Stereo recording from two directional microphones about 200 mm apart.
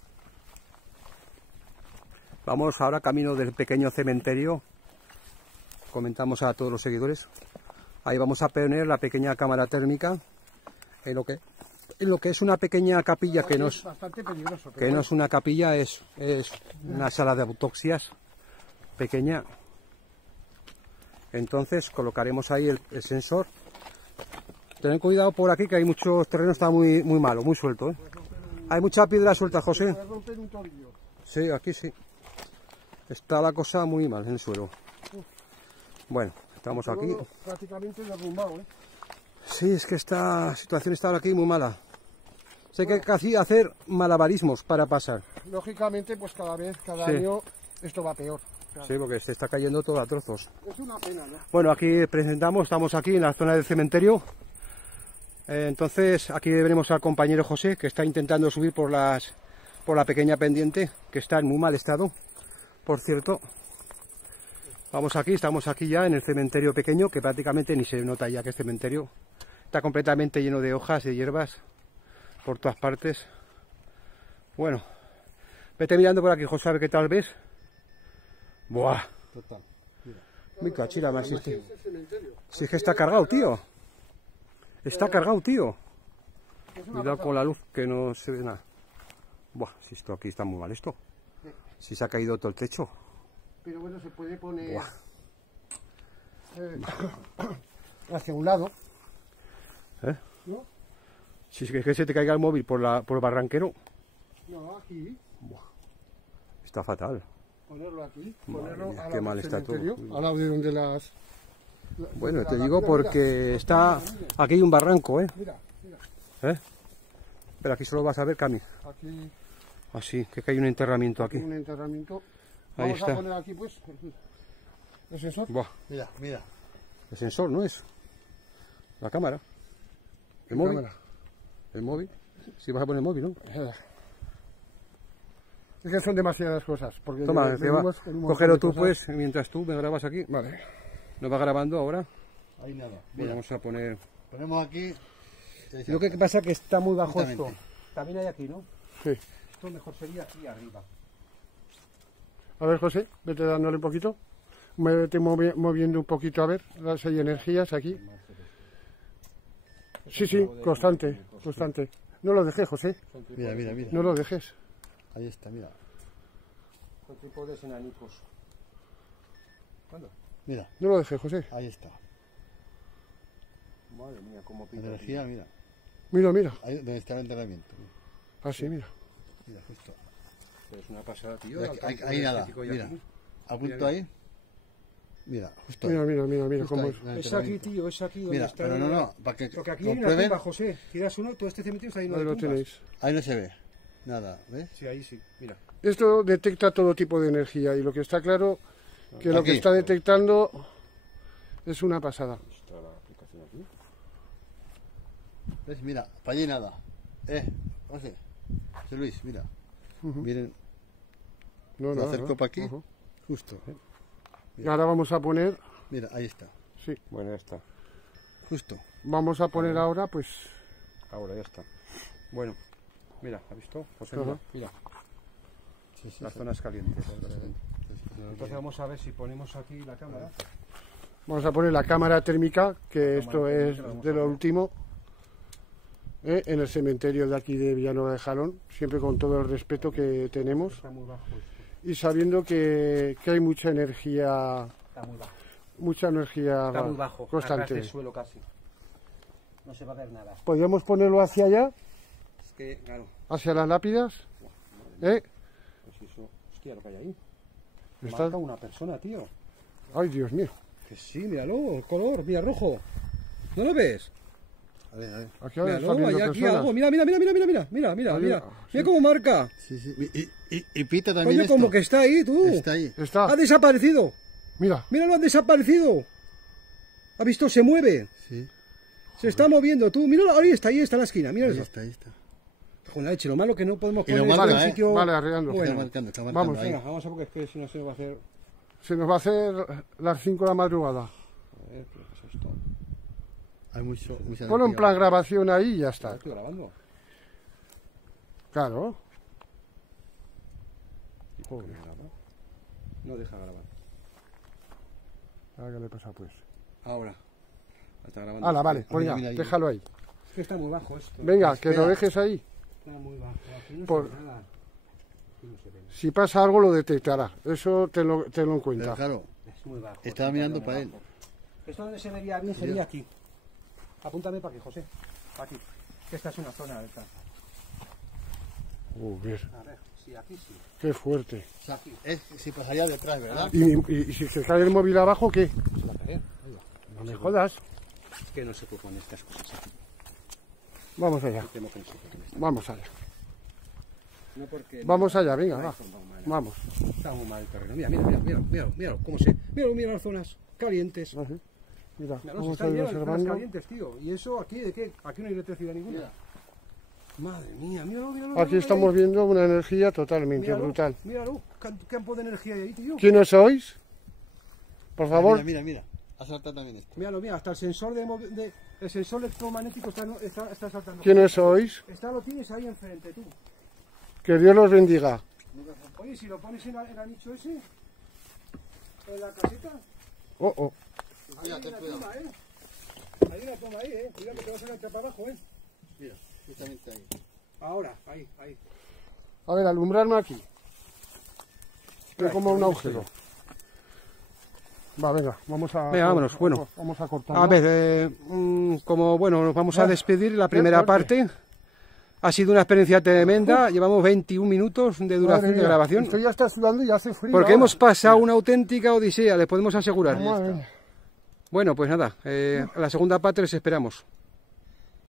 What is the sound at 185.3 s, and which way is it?
Speech, 55° left (ahead or behind).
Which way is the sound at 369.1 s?
Centre (ahead or behind).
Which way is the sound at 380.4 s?
25° left (ahead or behind).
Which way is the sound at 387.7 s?
45° right (ahead or behind).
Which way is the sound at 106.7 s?
15° left (ahead or behind).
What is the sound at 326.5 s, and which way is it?
Speech, 15° left (ahead or behind).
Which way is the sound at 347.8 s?
50° right (ahead or behind).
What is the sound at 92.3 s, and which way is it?
Speech, 15° left (ahead or behind).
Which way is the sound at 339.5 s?
Centre (ahead or behind).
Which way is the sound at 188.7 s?
55° left (ahead or behind).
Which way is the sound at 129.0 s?
20° left (ahead or behind).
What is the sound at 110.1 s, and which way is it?
A man's voice, 40° right (ahead or behind).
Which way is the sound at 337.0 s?
10° left (ahead or behind).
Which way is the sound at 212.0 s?
60° left (ahead or behind).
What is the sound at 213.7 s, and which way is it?
A man's voice, 10° right (ahead or behind).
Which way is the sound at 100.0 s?
5° left (ahead or behind).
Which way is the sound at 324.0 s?
20° right (ahead or behind).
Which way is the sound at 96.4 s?
Centre (ahead or behind).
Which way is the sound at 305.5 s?
15° right (ahead or behind).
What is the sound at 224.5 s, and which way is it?
Speech, 25° left (ahead or behind).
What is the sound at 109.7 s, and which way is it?
Speech, 20° right (ahead or behind).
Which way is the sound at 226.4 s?
Centre (ahead or behind).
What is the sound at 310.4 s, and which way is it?
Speech, 55° right (ahead or behind).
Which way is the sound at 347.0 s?
35° right (ahead or behind).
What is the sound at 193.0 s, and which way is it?
Speech, 50° left (ahead or behind).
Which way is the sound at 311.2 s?
5° right (ahead or behind).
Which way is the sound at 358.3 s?
Centre (ahead or behind).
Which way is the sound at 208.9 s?
55° left (ahead or behind).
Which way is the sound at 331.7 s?
45° left (ahead or behind).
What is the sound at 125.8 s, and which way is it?
A man's voice, 20° left (ahead or behind).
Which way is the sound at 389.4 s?
20° right (ahead or behind).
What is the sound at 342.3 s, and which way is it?
Speech, centre (ahead or behind).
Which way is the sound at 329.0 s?
5° left (ahead or behind).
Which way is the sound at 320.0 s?
50° right (ahead or behind).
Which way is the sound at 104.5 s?
35° right (ahead or behind).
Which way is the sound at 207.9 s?
45° left (ahead or behind).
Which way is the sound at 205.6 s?
50° left (ahead or behind).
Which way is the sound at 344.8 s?
Centre (ahead or behind).